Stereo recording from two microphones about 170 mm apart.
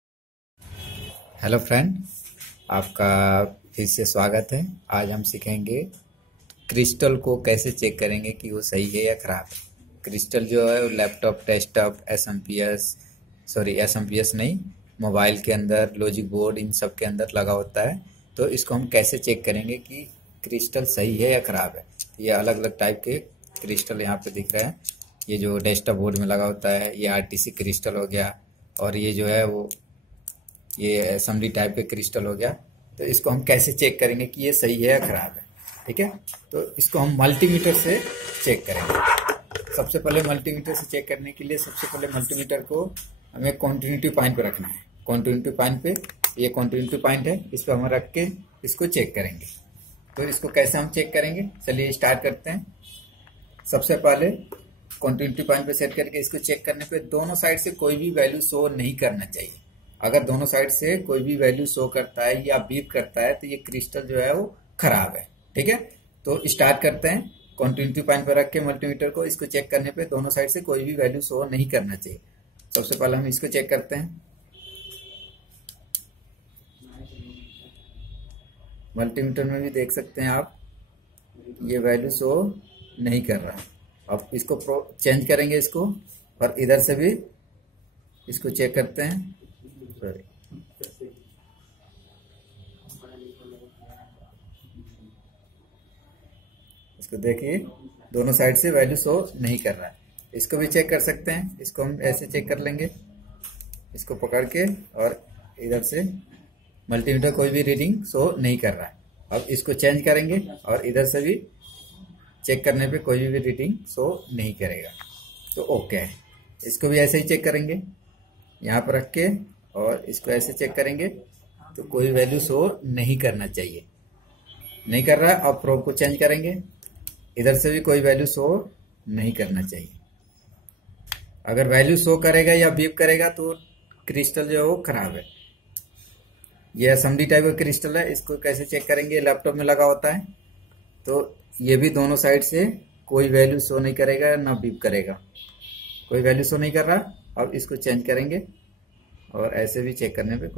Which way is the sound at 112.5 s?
60° right (ahead or behind).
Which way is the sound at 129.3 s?
60° right (ahead or behind).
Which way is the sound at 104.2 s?
70° right (ahead or behind).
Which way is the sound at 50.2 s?
55° right (ahead or behind).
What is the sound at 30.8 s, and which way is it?
Speech, 35° right (ahead or behind).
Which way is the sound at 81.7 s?
65° right (ahead or behind).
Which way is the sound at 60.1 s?
55° right (ahead or behind).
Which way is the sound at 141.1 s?
65° right (ahead or behind).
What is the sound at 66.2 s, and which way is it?
Speech, 65° right (ahead or behind).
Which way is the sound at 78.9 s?
70° right (ahead or behind).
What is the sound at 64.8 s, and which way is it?
Speech, 50° right (ahead or behind).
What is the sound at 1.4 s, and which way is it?
Speech, 40° right (ahead or behind).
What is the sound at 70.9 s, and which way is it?
Speech, 55° right (ahead or behind).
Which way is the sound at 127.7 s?
60° right (ahead or behind).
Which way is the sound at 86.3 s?
65° right (ahead or behind).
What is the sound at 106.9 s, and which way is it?
Speech, 55° right (ahead or behind).